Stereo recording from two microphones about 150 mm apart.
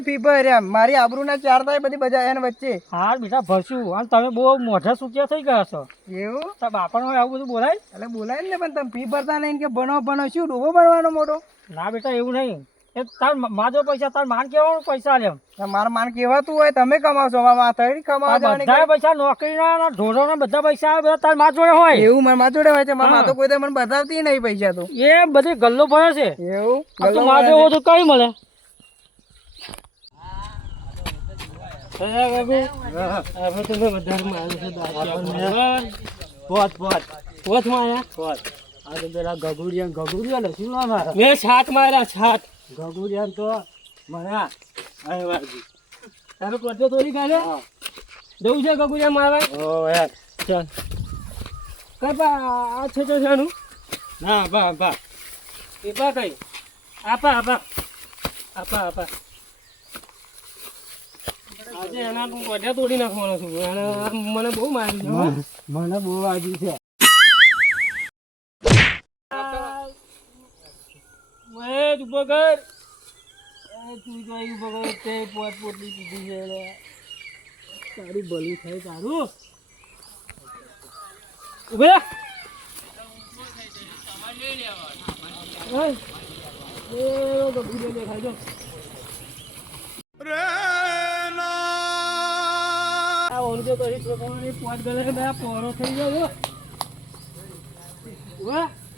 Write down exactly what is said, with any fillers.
પીપર એમ મારી આબરૂના ચાર થાય બધી બધા એના વચ્ચે. હા બેટા ભરશું. અને તમે બહુ મોઢા સૂચ્યા થઈ ગયા છો. એવું તો બાપણ હોય આવું બધું બોલાય? એટલે બોલાય ને પણ તમે ફી ભરતા નહીં કે ભણો ભણો શું ડૂબો ભરવાનો મોટો? ના બેટા એવું નહીં. એ તાર માજો પૈસા તાર માન કેવાનું પૈસા લે મારા માન કેવાતું હોય તમે કમાવશો બધા પૈસા નોકરીના ઢોરોના બધા પૈસા બધા તાર મા જોડે હોય. એવું મારા મા જોડે હોય છે. મારા મા તો કોઈ મને બતાવતી નહીં પૈસા તો એ બધી ગલ્લો ભરે છે. એવું મા જેવો તો કઈ મળે? ગગુડિયા ગગુડિયા ને શું મારા મેં છાટ માર્યા છાટ ગગુડિયા તો મારા તારો કરતો તોડી કાઢે જવું છે ગગુડિયા મારવા. ઓ યાર ચાલ કપા આ છે તો જાનું ના બા બા એ બા કઈ આપા આપા આપા આપા આજે એના કોઠિયા તોડી નાખવાનો છું. મને બહુ મારી મને બહુ વાગ્યું છે. બગર તું તો આવ્યું બગર તે પોત પોટલી પીધી છે. તારી ભલી થાય તારું ઉભે દેખાય પોત ગલે પોરો થઈ ગયો.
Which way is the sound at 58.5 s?
25° left (ahead or behind).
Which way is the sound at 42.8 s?
20° left (ahead or behind).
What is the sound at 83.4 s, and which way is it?
Vehicle, 55° left (ahead or behind).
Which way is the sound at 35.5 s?
55° left (ahead or behind).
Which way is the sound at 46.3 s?
30° left (ahead or behind).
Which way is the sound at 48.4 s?
50° left (ahead or behind).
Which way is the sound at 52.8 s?
30° left (ahead or behind).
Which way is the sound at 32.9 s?
15° left (ahead or behind).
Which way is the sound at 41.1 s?
50° left (ahead or behind).